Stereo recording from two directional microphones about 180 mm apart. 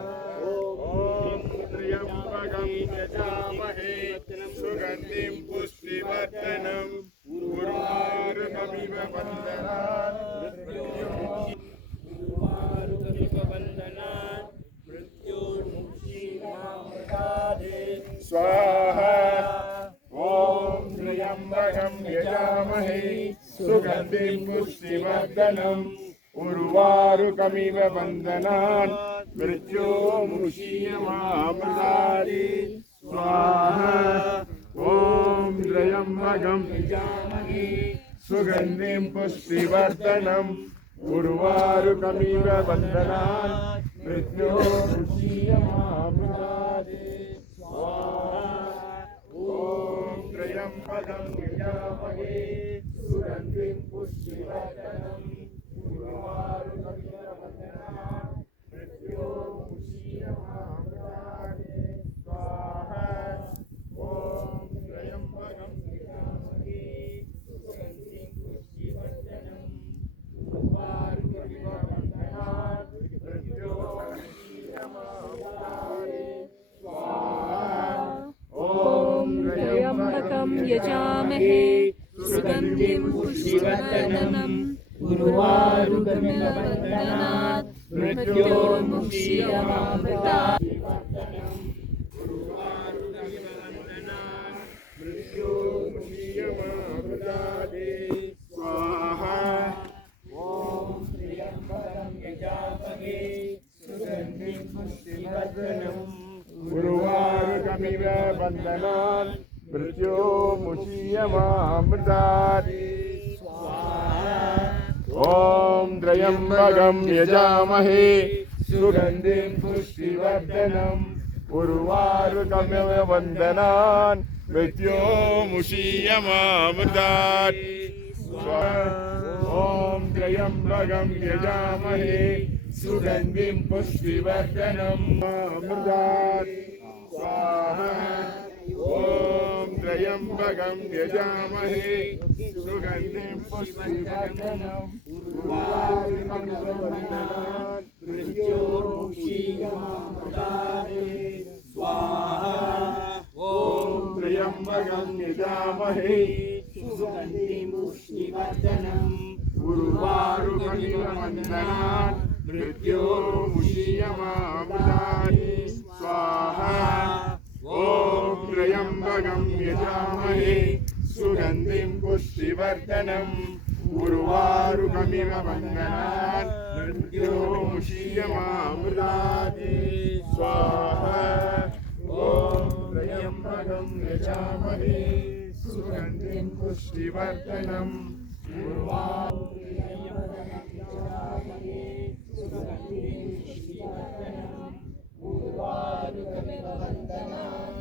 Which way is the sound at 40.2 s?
50° right (ahead or behind).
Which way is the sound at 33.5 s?
45° right (ahead or behind).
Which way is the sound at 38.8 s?
65° right (ahead or behind).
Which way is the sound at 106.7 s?
55° right (ahead or behind).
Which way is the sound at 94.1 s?
90° right.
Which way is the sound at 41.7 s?
25° right (ahead or behind).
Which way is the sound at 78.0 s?
20° right (ahead or behind).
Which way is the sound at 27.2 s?
60° right (ahead or behind).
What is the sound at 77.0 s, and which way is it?
Music, 20° right (ahead or behind).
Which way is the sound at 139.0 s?
80° right.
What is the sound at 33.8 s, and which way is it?
Mantra, 45° right (ahead or behind).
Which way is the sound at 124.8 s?
80° right.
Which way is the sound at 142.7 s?
75° right (ahead or behind).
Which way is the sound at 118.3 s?
70° right (ahead or behind).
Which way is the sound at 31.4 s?
45° right (ahead or behind).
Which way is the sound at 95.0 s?
10° right (ahead or behind).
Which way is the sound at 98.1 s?
40° right (ahead or behind).